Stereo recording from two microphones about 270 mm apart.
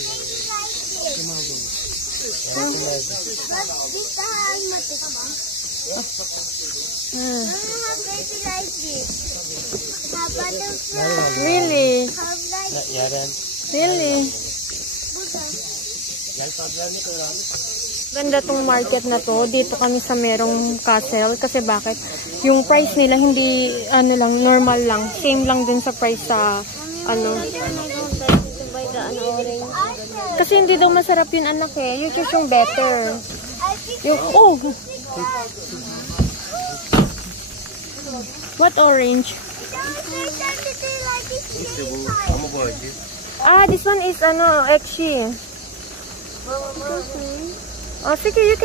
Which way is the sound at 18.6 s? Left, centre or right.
Centre.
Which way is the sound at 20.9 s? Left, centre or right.
Left.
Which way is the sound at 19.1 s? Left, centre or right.
Left.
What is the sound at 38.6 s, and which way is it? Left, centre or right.
Speech, left.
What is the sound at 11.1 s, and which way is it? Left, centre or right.
Speech, left.